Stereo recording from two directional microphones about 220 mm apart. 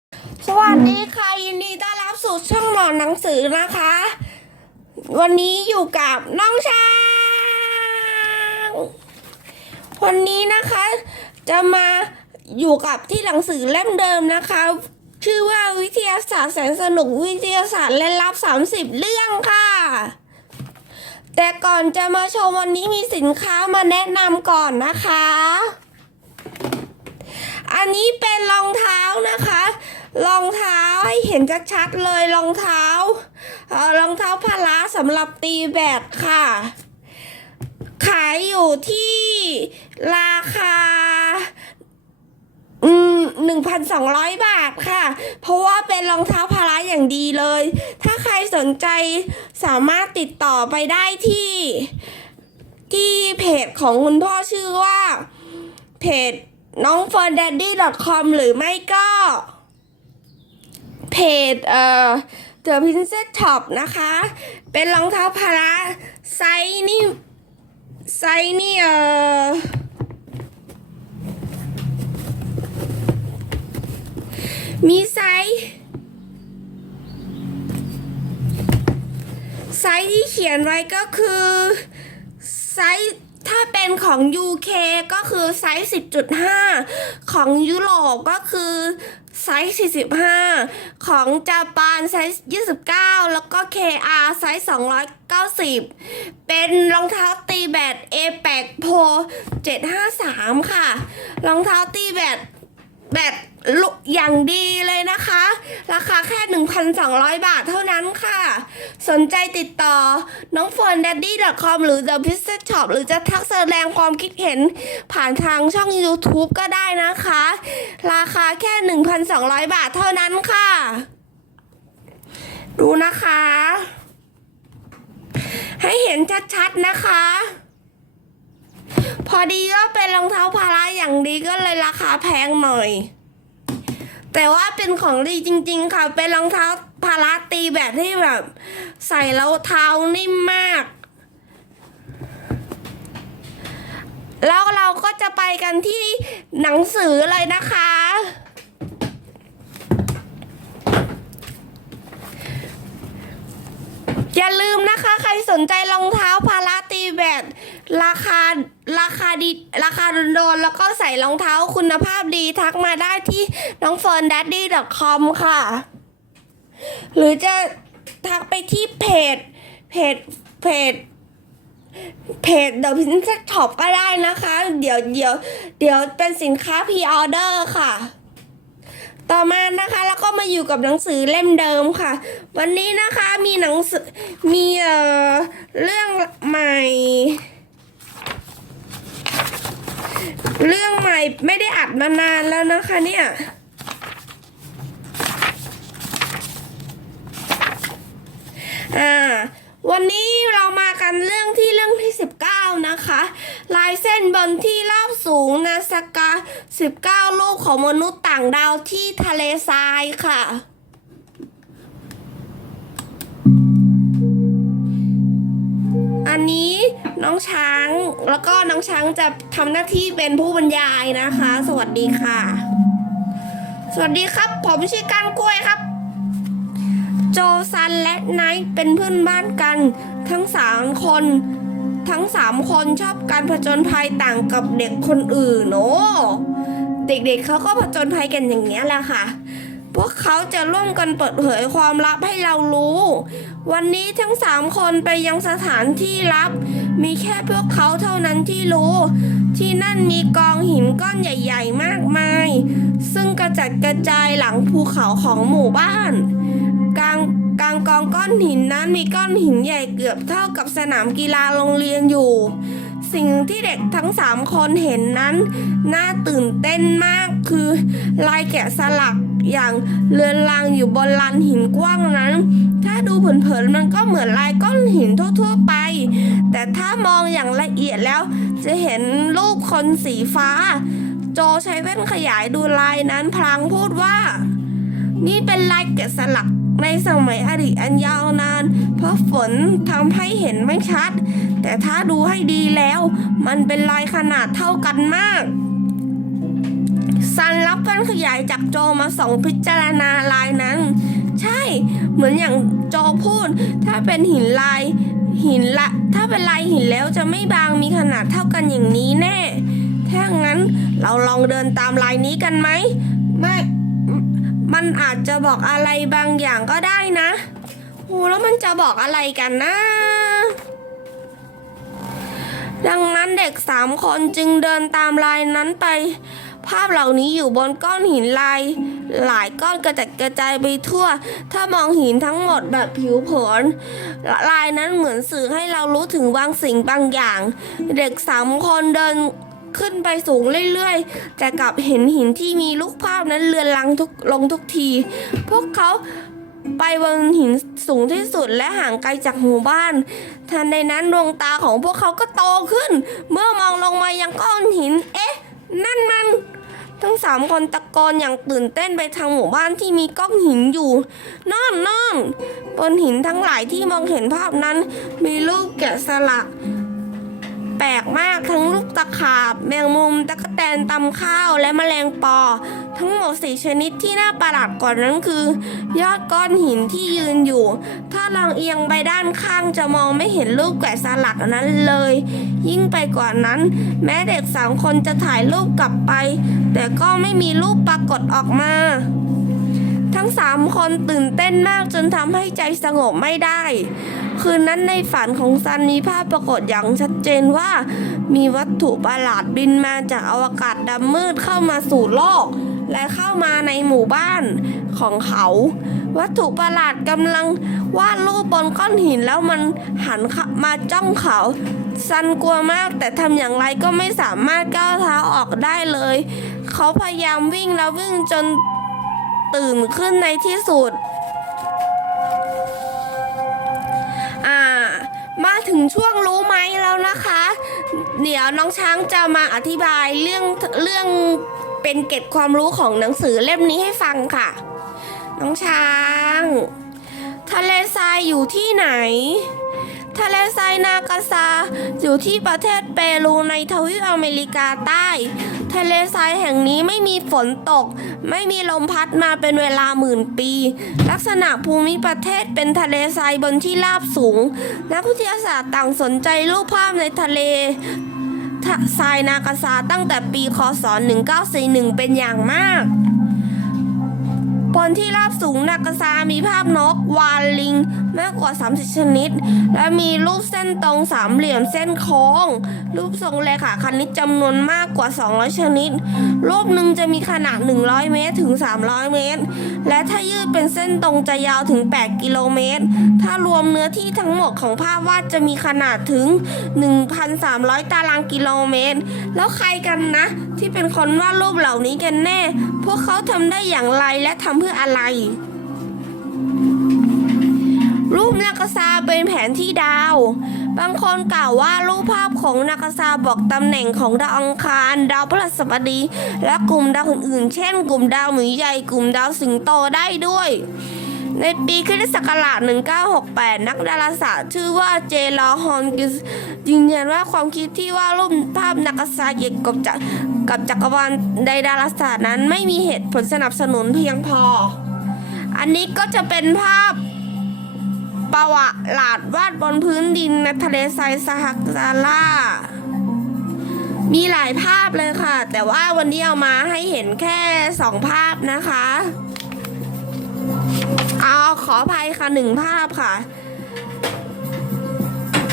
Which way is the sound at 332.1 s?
50° right (ahead or behind).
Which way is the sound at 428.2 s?
45° right (ahead or behind).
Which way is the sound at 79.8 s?
40° right (ahead or behind).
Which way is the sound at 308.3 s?
50° right (ahead or behind).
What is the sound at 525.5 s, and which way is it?
Speech, 50° right (ahead or behind).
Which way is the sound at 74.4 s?
40° right (ahead or behind).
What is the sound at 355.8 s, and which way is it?
Cat, 45° right (ahead or behind).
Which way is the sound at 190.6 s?
40° right (ahead or behind).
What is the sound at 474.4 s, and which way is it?
A woman's voice, 55° right (ahead or behind).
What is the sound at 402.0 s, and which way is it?
Speech, 25° right (ahead or behind).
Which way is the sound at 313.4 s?
40° right (ahead or behind).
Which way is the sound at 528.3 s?
50° right (ahead or behind).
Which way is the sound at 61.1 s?
25° right (ahead or behind).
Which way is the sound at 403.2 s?
35° right (ahead or behind).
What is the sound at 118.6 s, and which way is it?
A woman's voice, 40° right (ahead or behind).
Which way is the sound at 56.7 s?
25° right (ahead or behind).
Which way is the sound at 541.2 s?
50° right (ahead or behind).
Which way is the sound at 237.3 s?
35° right (ahead or behind).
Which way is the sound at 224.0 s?
35° right (ahead or behind).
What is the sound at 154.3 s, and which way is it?
A woman's voice, 40° right (ahead or behind).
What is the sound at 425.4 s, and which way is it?
A woman's voice, 40° right (ahead or behind).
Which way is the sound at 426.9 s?
45° right (ahead or behind).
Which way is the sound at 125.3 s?
45° right (ahead or behind).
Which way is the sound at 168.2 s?
25° right (ahead or behind).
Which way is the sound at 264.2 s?
45° right (ahead or behind).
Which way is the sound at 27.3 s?
30° right (ahead or behind).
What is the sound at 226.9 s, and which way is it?
A woman's voice, 45° right (ahead or behind).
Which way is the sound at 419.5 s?
50° right (ahead or behind).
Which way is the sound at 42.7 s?
10° right (ahead or behind).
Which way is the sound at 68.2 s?
45° right (ahead or behind).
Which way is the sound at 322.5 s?
45° right (ahead or behind).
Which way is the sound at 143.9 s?
45° right (ahead or behind).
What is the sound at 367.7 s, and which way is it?
Speech, 55° right (ahead or behind).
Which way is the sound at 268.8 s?
40° right (ahead or behind).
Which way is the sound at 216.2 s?
40° right (ahead or behind).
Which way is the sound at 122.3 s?
45° right (ahead or behind).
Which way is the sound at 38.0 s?
35° right (ahead or behind).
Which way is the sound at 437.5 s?
50° right (ahead or behind).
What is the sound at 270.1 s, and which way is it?
A woman's voice, 45° right (ahead or behind).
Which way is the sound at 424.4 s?
45° right (ahead or behind).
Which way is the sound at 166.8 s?
25° right (ahead or behind).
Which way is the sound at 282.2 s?
50° right (ahead or behind).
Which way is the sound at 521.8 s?
50° right (ahead or behind).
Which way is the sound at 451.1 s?
50° right (ahead or behind).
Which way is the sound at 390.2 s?
50° right (ahead or behind).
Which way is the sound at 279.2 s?
50° right (ahead or behind).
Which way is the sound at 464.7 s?
55° right (ahead or behind).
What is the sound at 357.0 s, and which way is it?
Speech, 55° right (ahead or behind).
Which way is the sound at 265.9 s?
40° right (ahead or behind).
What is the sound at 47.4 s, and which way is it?
Speech, 25° right (ahead or behind).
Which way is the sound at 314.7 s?
50° right (ahead or behind).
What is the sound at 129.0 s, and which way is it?
A woman's voice, 45° right (ahead or behind).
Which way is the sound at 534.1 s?
45° right (ahead or behind).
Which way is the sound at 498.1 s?
45° right (ahead or behind).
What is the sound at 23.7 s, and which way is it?
Speech, 20° right (ahead or behind).